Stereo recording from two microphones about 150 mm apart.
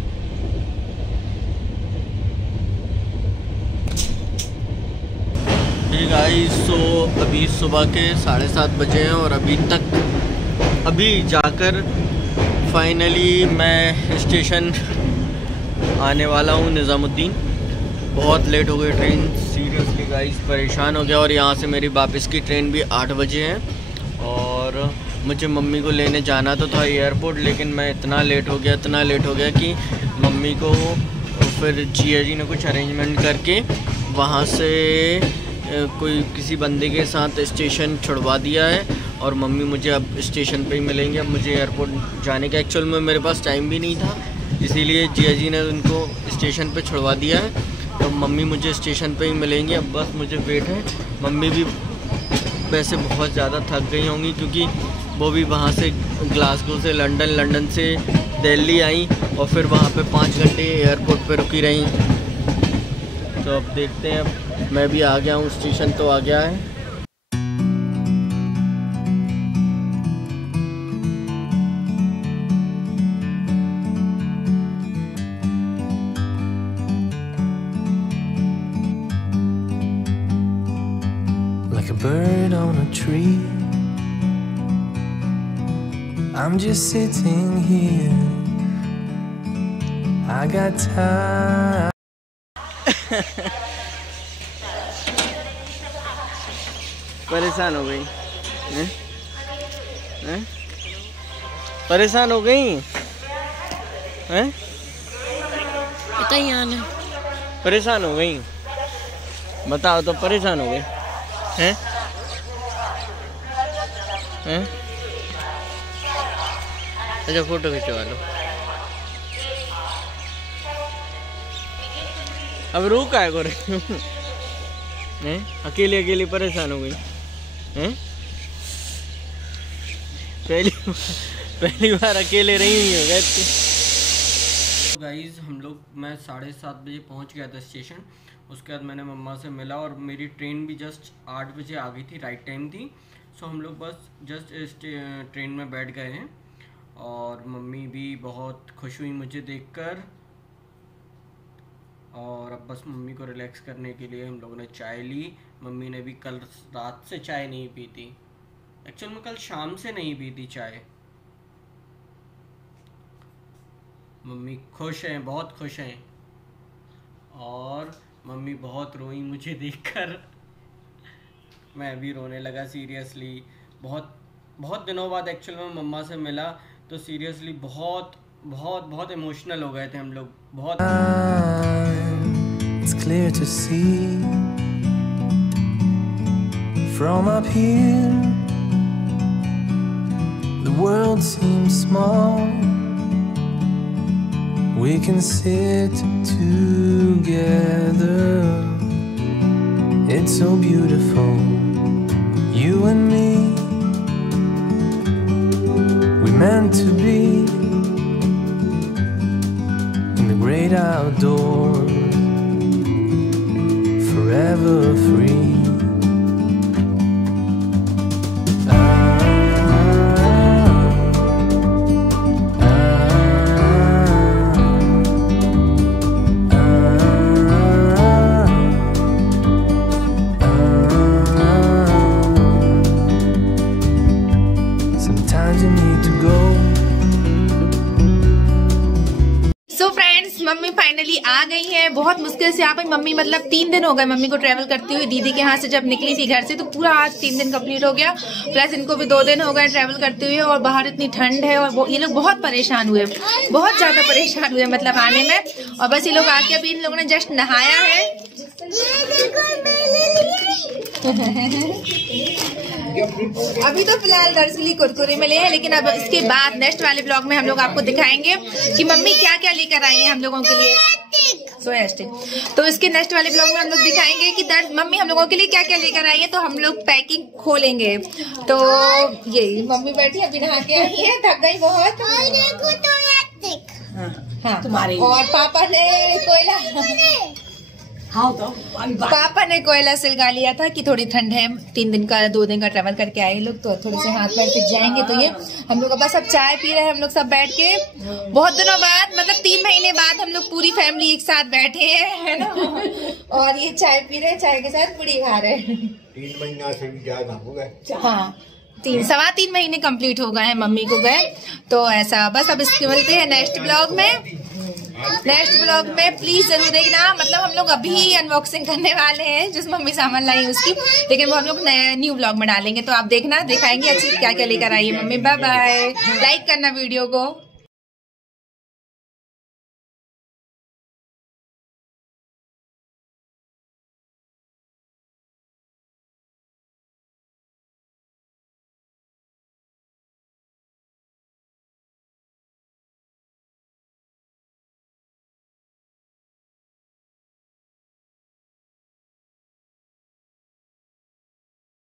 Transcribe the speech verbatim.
Guys so अभी सुबह के साढ़े सात बजे हैं और अभी तक अभी जाकर फाइनली मैं स्टेशन आने वाला हूँ निज़ामुद्दीन। बहुत लेट हो गई ट्रेन, सीरियसली गाइस परेशान हो गया। और यहाँ से मेरी वापस की ट्रेन भी आठ बजे है और मुझे मम्मी को लेने जाना तो था एयरपोर्ट, लेकिन मैं इतना लेट हो गया इतना लेट हो गया कि मम्मी को फिर जिया जी ने कुछ अरेंजमेंट करके वहाँ से कोई किसी बंदे के साथ स्टेशन छुड़वा दिया है और मम्मी मुझे अब स्टेशन पे ही मिलेंगे। अब मुझे एयरपोर्ट जाने का एक्चुअल में मेरे पास टाइम भी नहीं था, इसीलिए जिया जी ने उनको स्टेशन पे छुड़वा दिया है। तो मम्मी मुझे स्टेशन पे ही मिलेंगी। अब बस मुझे वेट है। मम्मी भी वैसे बहुत ज़्यादा थक गई होंगी क्योंकि वो भी वहाँ से ग्लासगो से लंदन, लंदन से दिल्ली आई और फिर वहाँ पे पाँच घंटे एयरपोर्ट पे रुकी रही। तो अब देखते हैं, मैं भी आ गया हूँ, स्टेशन तो आ गया है। Like a bird on a tree, I'm just sitting here. I got time. परेशान हो गई हैं? हैं? परेशान हो गई हैं? पता ही आना परेशान हो गई, बताओ तो परेशान हो गई हैं? हैं? अच्छा फोटो खिंचवा लो। अब रू का है गोरे हैं? अकेले अकेले परेशान हो गई हैं? पहली पहली बार अकेले रही हुई हो गए। तो गाइस हम लोग मैं साढ़े सात बजे पहुंच गया था स्टेशन। उसके बाद मैंने मम्मा से मिला और मेरी ट्रेन भी जस्ट आठ बजे आ गई थी, राइट टाइम थी। सो हम लोग बस जस्ट इस ट्रेन में बैठ गए हैं और मम्मी भी बहुत खुश हुई मुझे देखकर। और अब बस मम्मी को रिलैक्स करने के लिए हम लोगों ने चाय ली। मम्मी ने भी कल रात से चाय नहीं पी थी, एक्चुअल में कल शाम से नहीं पी थी चाय। मम्मी खुश हैं, बहुत खुश हैं। और मम्मी बहुत रोई मुझे देखकर। मैं भी रोने लगा सीरियसली। बहुत बहुत दिनों बाद एक्चुअल में मम्मा से मिला तो सीरियसली बहुत बहुत बहुत इमोशनल हो गए थे हम लोग, बहुत। It's clear to see from up here the world seems small. We can sit together. It's so beautiful, you and me. We meant to be in the great outdoors, forever free. Mummy finally आ गई है, बहुत मुश्किल से आ गई mummy, मतलब तीन दिन हो गए मम्मी को ट्रेवल करती हुई। दीदी के यहाँ से जब निकली थी घर से तो पूरा आज तीन दिन कंप्लीट हो गया, प्लस इनको भी दो दिन हो गए ट्रेवल करते हुए। और बाहर इतनी ठंड है और ये लोग बहुत परेशान हुए, बहुत ज्यादा परेशान हुए मतलब आने में। और बस ये लोग आके अभी इन लोगों ने जस्ट नहाया है। अभी तो फिलहाल दर्श के लिए कुरकुरे मिले हैं, लेकिन अब इसके बाद नेक्स्ट वाले ब्लॉग में हम लोग आपको दिखाएंगे कि मम्मी क्या क्या लेकर आई है हम लोगों के लिए। सोया स्टिक। तो इसके नेक्स्ट वाले ब्लॉग में हम लोग दिखाएंगे कि दर्श मम्मी हम लोगों के लिए क्या क्या लेकर आई है। तो हम लोग पैकिंग खोलेंगे। तो ये मम्मी बैठी अभी नहा के आई है, थक गई बहुत। हाँ, तुम्हारे और पापा ने कोयला हाँ तो पापा ने कोयला सिलगा लिया था कि थोड़ी ठंड है, तीन दिन का दो दिन का ट्रेवल करके आए लोग तो थोड़े से हाथ पैर टिक जाएंगे। तो ये हम लोग बस अब चाय पी रहे हैं हम लोग सब बैठ के, बहुत दिनों बाद, मतलब तीन महीने बाद हम लोग पूरी फैमिली एक साथ बैठे हैं, है ना। और ये चाय पी रहे हैं, चाय के साथ पूड़ी खा रहे हैं। तीन महीना से भी ज्यादा हो गए। हाँ, तीन सवा तीन महीने कंप्लीट हो गए हैं मम्मी को गए। तो ऐसा बस अब इसके मिलते हैं नेक्स्ट ब्लॉग में। नेक्स्ट ब्लॉग में प्लीज जरूर देखना। मतलब हम लोग अभी अनबॉक्सिंग करने वाले हैं जिस मम्मी सामान लाई उसकी, लेकिन वो हम लोग न्यू ब्लॉग में डालेंगे। तो आप देखना, दिखाएंगे अच्छी क्या क्या लेकर आई है मम्मी। बाय बाय, लाइक करना वीडियो को।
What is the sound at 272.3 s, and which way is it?
A woman's voice, centre (ahead or behind).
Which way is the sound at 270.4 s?
40° left (ahead or behind).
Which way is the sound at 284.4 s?
40° right (ahead or behind).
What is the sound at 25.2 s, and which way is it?
Speech, 5° right (ahead or behind).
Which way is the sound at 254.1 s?
Centre (ahead or behind).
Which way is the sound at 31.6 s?
Centre (ahead or behind).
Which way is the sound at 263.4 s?
25° right (ahead or behind).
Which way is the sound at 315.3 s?
10° right (ahead or behind).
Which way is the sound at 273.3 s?
55° left (ahead or behind).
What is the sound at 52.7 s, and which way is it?
Speech, centre (ahead or behind).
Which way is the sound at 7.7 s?
5° right (ahead or behind).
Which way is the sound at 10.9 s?
5° left (ahead or behind).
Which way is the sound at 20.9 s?
Centre (ahead or behind).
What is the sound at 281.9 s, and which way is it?
Child singing, 25° right (ahead or behind).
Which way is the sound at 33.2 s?
Centre (ahead or behind).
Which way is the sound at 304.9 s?
50° right (ahead or behind).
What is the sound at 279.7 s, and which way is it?
A woman's voice, 35° right (ahead or behind).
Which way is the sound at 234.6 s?
Centre (ahead or behind).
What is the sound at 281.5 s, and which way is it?
A child's voice, 45° right (ahead or behind).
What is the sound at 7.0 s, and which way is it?
Speech, 10° left (ahead or behind).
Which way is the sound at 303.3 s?
30° right (ahead or behind).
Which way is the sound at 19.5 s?
15° left (ahead or behind).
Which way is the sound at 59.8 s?
10° right (ahead or behind).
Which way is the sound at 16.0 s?
10° left (ahead or behind).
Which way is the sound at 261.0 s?
25° right (ahead or behind).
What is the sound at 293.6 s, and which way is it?
A woman's voice, 30° right (ahead or behind).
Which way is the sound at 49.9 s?
10° left (ahead or behind).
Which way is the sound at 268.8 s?
Centre (ahead or behind).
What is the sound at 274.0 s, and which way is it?
A woman's voice, centre (ahead or behind).